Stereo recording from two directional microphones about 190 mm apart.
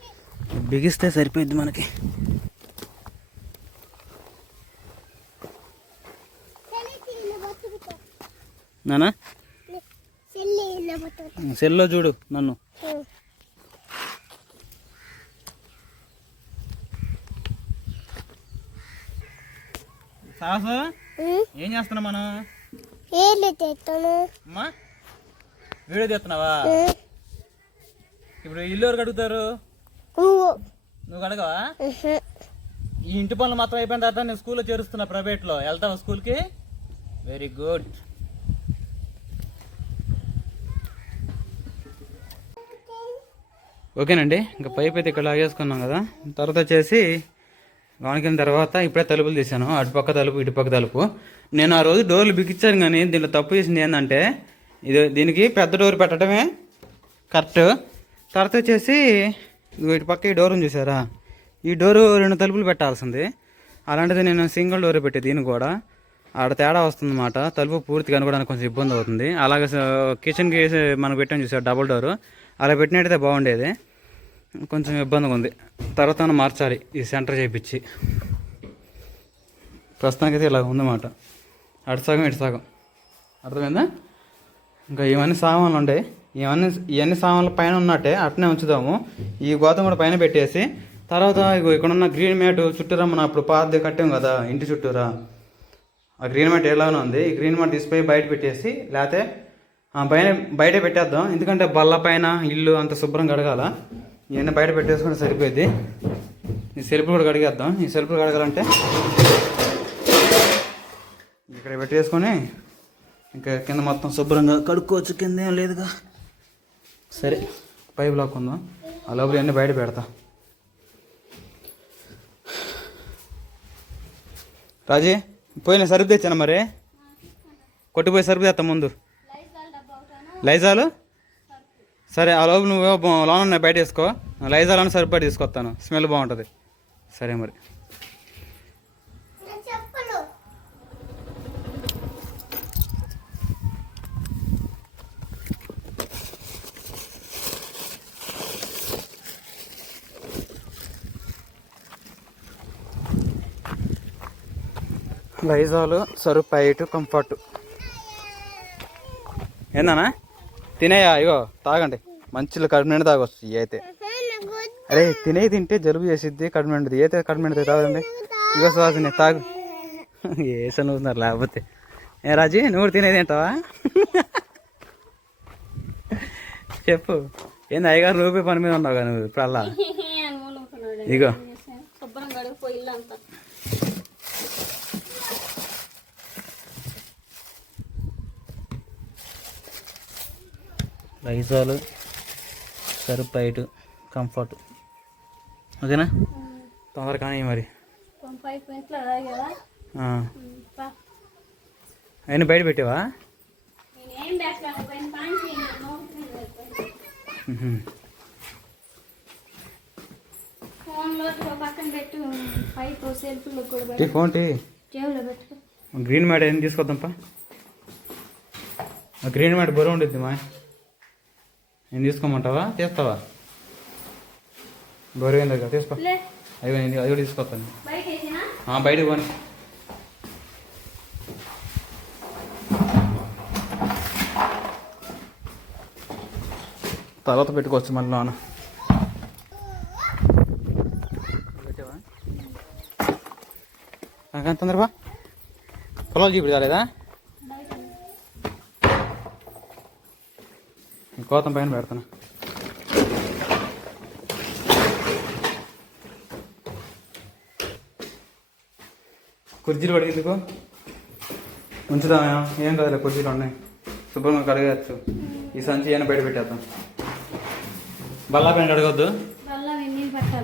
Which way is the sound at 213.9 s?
20° left (ahead or behind).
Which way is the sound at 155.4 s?
10° left (ahead or behind).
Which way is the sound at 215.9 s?
10° left (ahead or behind).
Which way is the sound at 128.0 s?
15° left (ahead or behind).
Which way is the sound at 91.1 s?
15° left (ahead or behind).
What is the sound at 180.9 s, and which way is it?
Speech, 10° left (ahead or behind).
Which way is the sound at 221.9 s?
5° left (ahead or behind).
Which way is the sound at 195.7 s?
5° left (ahead or behind).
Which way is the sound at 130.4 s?
15° left (ahead or behind).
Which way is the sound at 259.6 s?
10° left (ahead or behind).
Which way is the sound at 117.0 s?
15° right (ahead or behind).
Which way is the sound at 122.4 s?
25° left (ahead or behind).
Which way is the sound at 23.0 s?
30° left (ahead or behind).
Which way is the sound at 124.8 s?
15° left (ahead or behind).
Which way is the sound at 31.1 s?
20° right (ahead or behind).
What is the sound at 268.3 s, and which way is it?
A man's voice, 35° left (ahead or behind).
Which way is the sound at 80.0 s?
10° left (ahead or behind).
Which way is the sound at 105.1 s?
15° left (ahead or behind).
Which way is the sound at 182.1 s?
20° left (ahead or behind).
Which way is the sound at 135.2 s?
15° left (ahead or behind).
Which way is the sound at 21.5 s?
Centre (ahead or behind).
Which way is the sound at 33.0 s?
20° right (ahead or behind).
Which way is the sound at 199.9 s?
15° left (ahead or behind).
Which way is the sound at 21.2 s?
20° left (ahead or behind).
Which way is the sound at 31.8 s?
25° left (ahead or behind).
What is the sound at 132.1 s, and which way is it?
Speech, 15° left (ahead or behind).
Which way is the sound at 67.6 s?
15° left (ahead or behind).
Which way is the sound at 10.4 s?
20° right (ahead or behind).